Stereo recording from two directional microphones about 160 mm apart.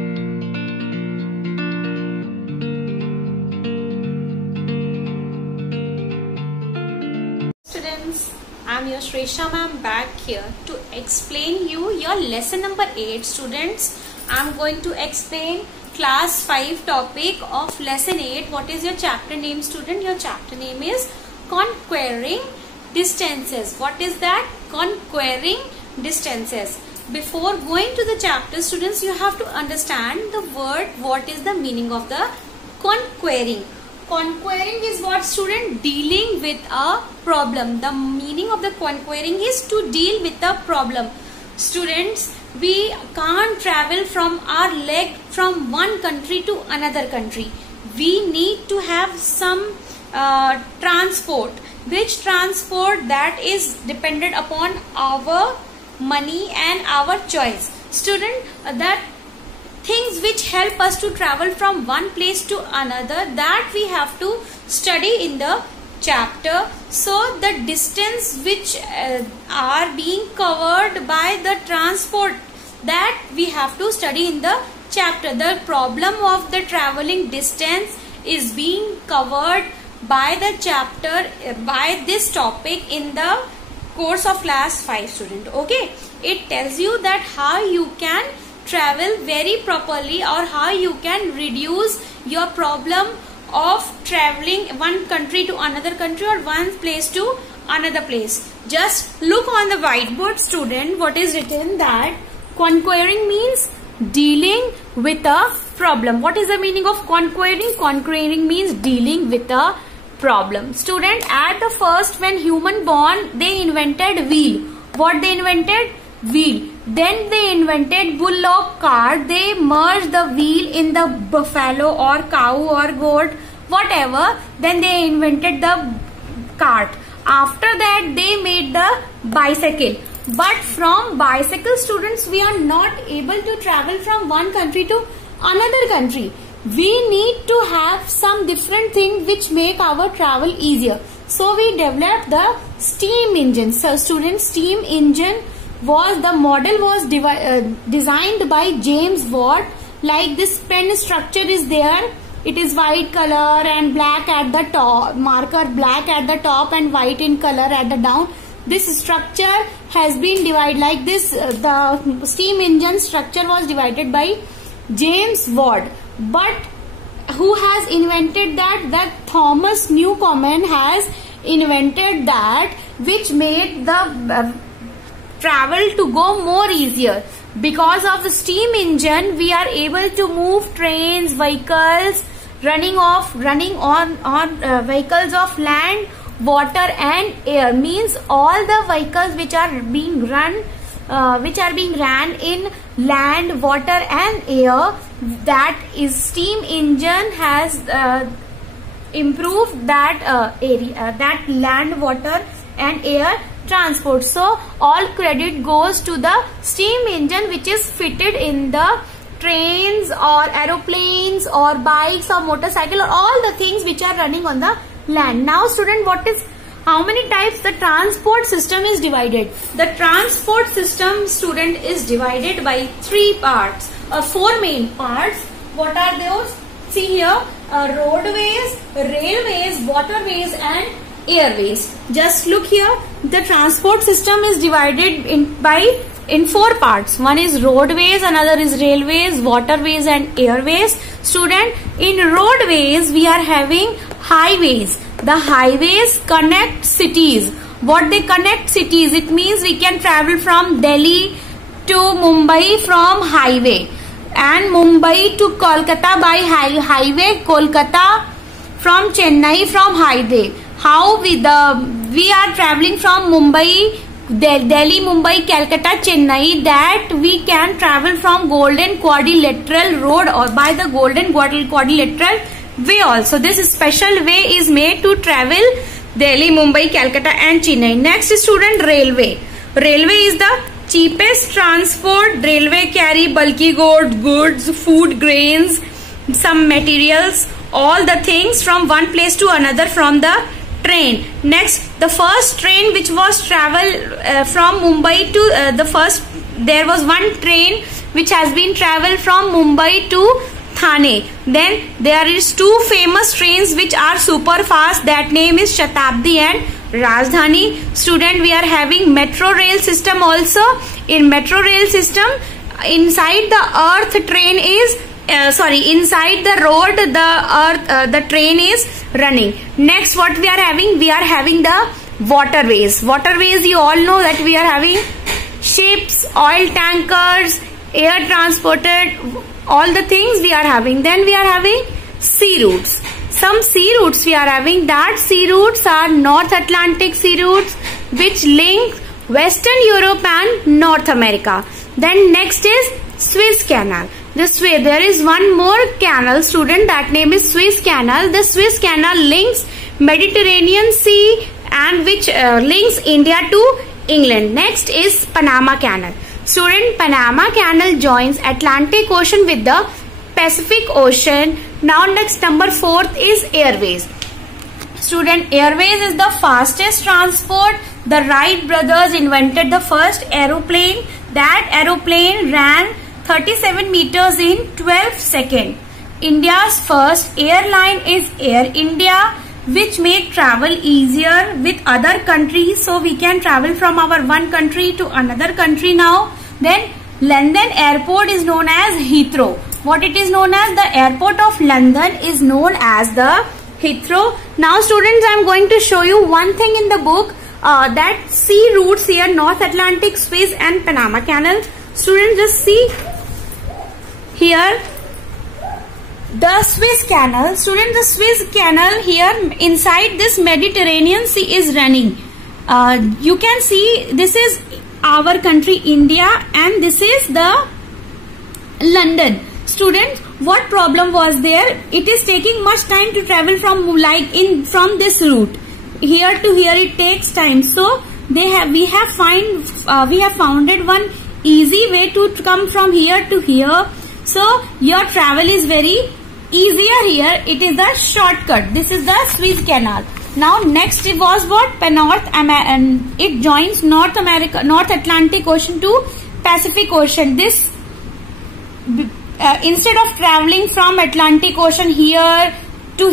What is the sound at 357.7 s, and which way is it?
A woman's voice, 5° left (ahead or behind).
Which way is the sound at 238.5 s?
Centre (ahead or behind).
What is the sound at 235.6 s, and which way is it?
A woman's voice, 10° left (ahead or behind).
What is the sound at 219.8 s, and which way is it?
A woman's voice, 5° left (ahead or behind).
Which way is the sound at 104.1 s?
Centre (ahead or behind).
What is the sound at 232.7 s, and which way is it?
A woman's voice, 55° left (ahead or behind).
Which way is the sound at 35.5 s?
5° left (ahead or behind).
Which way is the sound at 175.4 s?
Centre (ahead or behind).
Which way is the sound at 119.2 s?
5° right (ahead or behind).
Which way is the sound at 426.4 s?
15° left (ahead or behind).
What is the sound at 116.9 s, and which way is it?
A woman's voice, 10° right (ahead or behind).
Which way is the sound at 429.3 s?
10° left (ahead or behind).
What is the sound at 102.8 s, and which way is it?
Speech, 30° left (ahead or behind).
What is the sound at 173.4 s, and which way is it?
A woman's voice, 20° left (ahead or behind).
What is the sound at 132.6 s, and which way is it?
A woman's voice, 50° left (ahead or behind).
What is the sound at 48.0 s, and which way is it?
A woman's voice, centre (ahead or behind).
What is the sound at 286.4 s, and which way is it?
A woman's voice, 5° right (ahead or behind).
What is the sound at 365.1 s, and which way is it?
A woman's voice, centre (ahead or behind).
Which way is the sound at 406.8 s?
20° left (ahead or behind).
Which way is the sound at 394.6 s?
Centre (ahead or behind).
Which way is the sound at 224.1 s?
5° left (ahead or behind).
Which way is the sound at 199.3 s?
5° right (ahead or behind).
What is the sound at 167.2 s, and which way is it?
A woman's voice, 30° left (ahead or behind).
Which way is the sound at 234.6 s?
25° left (ahead or behind).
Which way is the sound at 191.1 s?
10° right (ahead or behind).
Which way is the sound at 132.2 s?
35° left (ahead or behind).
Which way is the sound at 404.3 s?
5° right (ahead or behind).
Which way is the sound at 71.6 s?
Centre (ahead or behind).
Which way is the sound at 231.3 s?
25° left (ahead or behind).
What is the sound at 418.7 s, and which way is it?
A woman's voice, 10° left (ahead or behind).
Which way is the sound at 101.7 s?
45° left (ahead or behind).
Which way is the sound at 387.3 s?
Centre (ahead or behind).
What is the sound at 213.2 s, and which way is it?
A woman's voice, 30° right (ahead or behind).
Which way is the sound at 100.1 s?
15° left (ahead or behind).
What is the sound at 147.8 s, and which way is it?
A woman's voice, 30° left (ahead or behind).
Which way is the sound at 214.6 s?
20° right (ahead or behind).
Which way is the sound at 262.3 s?
5° left (ahead or behind).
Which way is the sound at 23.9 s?
Centre (ahead or behind).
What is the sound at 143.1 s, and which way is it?
A woman's voice, 45° left (ahead or behind).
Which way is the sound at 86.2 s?
Centre (ahead or behind).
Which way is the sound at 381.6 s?
Centre (ahead or behind).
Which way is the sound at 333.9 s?
10° left (ahead or behind).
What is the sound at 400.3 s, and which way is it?
A woman's voice, 5° left (ahead or behind).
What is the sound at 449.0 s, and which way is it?
A woman's voice, 10° left (ahead or behind).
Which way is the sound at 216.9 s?
10° left (ahead or behind).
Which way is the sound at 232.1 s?
45° left (ahead or behind).